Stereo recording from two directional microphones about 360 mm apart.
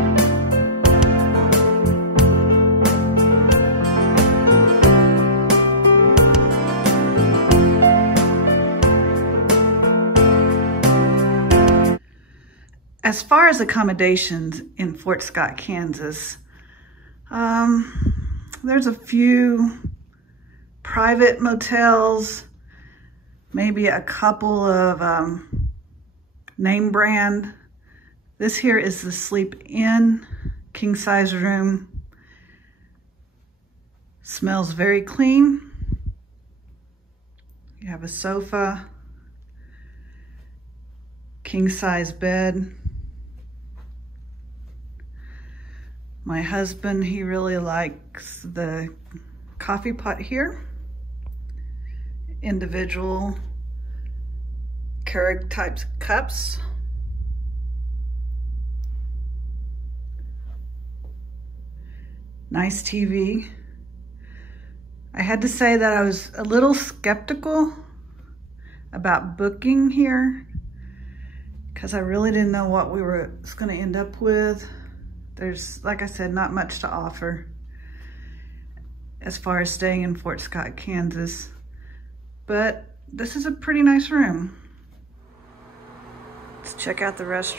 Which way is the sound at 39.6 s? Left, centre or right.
Centre.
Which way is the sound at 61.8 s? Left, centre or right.
Centre.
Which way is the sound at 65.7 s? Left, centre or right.
Centre.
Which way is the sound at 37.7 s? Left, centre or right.
Centre.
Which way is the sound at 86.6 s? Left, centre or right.
Centre.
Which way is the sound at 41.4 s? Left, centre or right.
Centre.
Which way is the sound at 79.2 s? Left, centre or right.
Centre.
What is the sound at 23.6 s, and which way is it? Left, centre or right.
Speech, centre.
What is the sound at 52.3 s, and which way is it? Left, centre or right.
Speech, centre.